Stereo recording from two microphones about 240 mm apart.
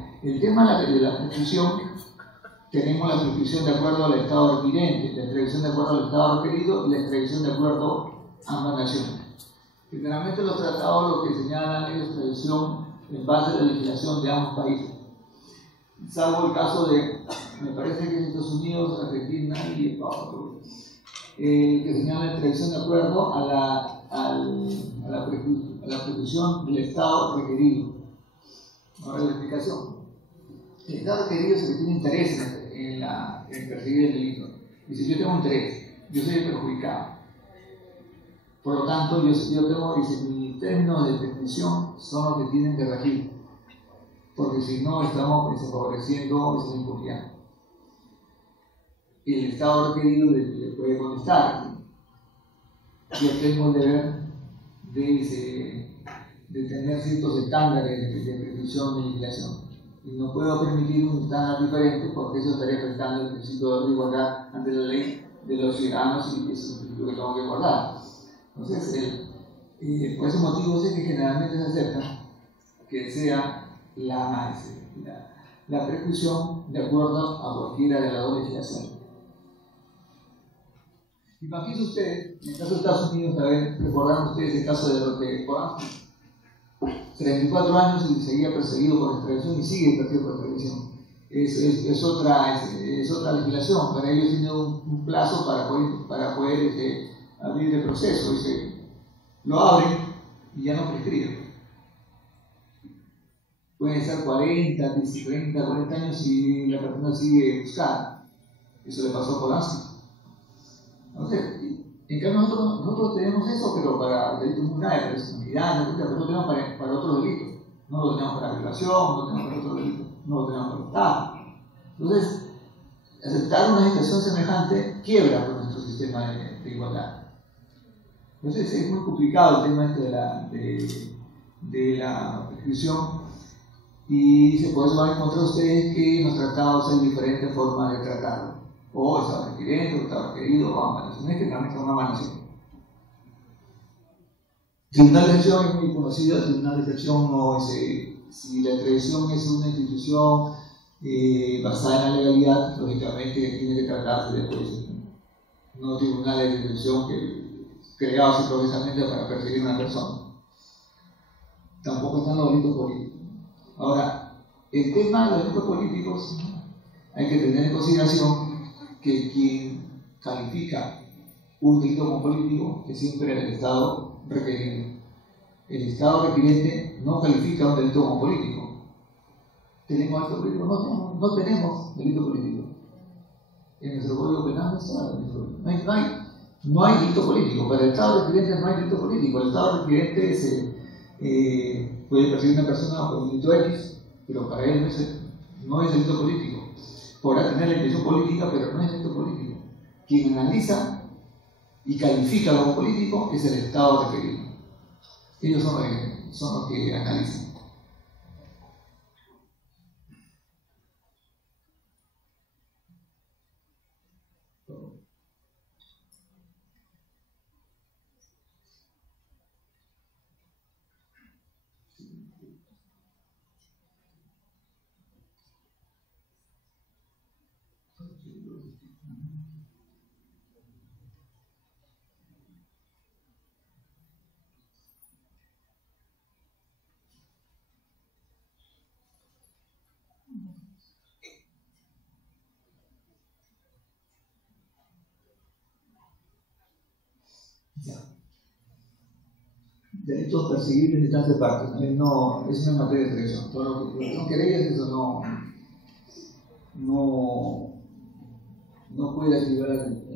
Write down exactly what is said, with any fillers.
El tema de la prescripción, tenemos la prescripción de acuerdo al estado requirente, la extradición de acuerdo al estado requerido y la extradición de acuerdo a ambas naciones. Generalmente los tratados lo que señalan es la extradición en base a la legislación de ambos países, salvo el caso de, me parece que en Estados Unidos, Argentina y Ecuador, eh, que señala la extradición de acuerdo a la, a la, a la prescripción del estado requerido. Ahora la explicación. El estado requerido es el que tiene interés en, la, en perseguir el delito. Y si yo tengo interés, yo soy el perjudicado. Por lo tanto, yo, yo tengo, dice, mis términos de prescripción son los que tienen que regir. Porque si no, estamos favoreciendo esa impunidad. Y el estado requerido le, le puede contestar. Yo tengo el deber de, de, de tener ciertos estándares de, de prescripción de legislación. Y no puedo permitir un estándar diferente porque eso estaría afectando el principio de igualdad ante la ley de los ciudadanos y eso es lo que tengo que guardar. Entonces, el, eh, por ese motivo es que generalmente se acepta que sea la, la, la prescripción de acuerdo a cualquiera de las dos legislaciones. Imagínense ustedes, en el caso de Estados Unidos, también recordaron ustedes el caso de lo que Polanco, treinta y cuatro años y seguía perseguido por extradición y sigue perseguido por extradición. Es, es, es, otra, es, es otra legislación. Para ellos tienen un, un plazo para poder, para poder este, abrir el proceso. Dice, lo abren y ya no prescriben. Pueden estar cuarenta, treinta, cuarenta años y la persona sigue buscando. Eso le pasó a Polanco. Entonces, en cambio nosotros, nosotros tenemos eso, pero para delitos muy graves, para pero no lo tenemos para, para otros delitos. No lo tenemos para violación, no lo tenemos para otros delitos, no lo tenemos para Estado. Entonces, aceptar una situación semejante quiebra con nuestro sistema de, de igualdad. Entonces es muy complicado el tema este de la, de, de la prescripción y dice, por eso van a encontrar ustedes que en los tratados hay diferentes formas de tratarlo. O estado requiriente, o estado requerido, o ambas naciones, que realmente son ambas naciones. Tribunal de excepción es muy conocido. El tribunal de excepción no es, eh, si la extradición es una institución eh, basada en la legalidad, lógicamente tiene que tratarse de jueces, no tribunales de excepción que creados precisamente para perseguir a una persona. Tampoco están los delitos políticos. Ahora, el tema de los delitos políticos hay que tener en consideración que quien califica un delito como político es siempre el Estado requeriente. El Estado requiriente no califica un delito como político. ¿Tenemos delito político? No tenemos, no tenemos delito político. En nuestro Código Penal no está delito político. No hay, no, hay, no hay delito político. Para el Estado requiriente no hay delito político. El Estado requiriente se, eh, puede perseguir a una persona por un delito X, pero para él no es, no es delito político. Podrá tener la intención política, pero no es delito político. Quien analiza y califica como político es el Estado requerido. Ellos son, son los que analizan. Ya. Delitos perseguibles en instancia de parte. No, es una materia de extradición. Todo lo que no queréis, eso no, no, no puede activar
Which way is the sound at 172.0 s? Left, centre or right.
Left.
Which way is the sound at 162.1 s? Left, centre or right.
Left.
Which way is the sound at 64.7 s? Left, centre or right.
Centre.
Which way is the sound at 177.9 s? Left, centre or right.
Left.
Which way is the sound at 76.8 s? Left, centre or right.
Left.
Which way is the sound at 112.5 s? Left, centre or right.
Left.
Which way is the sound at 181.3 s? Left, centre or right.
Centre.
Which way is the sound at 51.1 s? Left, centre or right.
Centre.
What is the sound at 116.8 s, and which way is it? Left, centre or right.
Speech, left.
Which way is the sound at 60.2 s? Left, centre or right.
Centre.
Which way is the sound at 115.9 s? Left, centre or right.
Left.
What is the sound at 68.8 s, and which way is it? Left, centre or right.
A man's voice, centre.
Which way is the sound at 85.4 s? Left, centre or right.
Left.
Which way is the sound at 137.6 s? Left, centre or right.
Left.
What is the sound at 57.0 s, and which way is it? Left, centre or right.
A man's voice, centre.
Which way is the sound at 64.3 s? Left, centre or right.
Centre.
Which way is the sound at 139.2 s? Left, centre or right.
Centre.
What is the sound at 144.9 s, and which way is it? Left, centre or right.
A man's voice, centre.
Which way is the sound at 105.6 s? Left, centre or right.
Left.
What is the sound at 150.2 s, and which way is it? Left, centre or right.
A man's voice, left.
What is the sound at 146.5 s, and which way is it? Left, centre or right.
A man's voice, left.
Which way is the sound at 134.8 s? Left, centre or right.
Centre.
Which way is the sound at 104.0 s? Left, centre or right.
Centre.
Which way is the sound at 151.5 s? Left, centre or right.
Centre.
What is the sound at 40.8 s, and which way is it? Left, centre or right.
A man's voice, left.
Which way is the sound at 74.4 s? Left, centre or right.
Centre.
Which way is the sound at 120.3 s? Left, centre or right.
Left.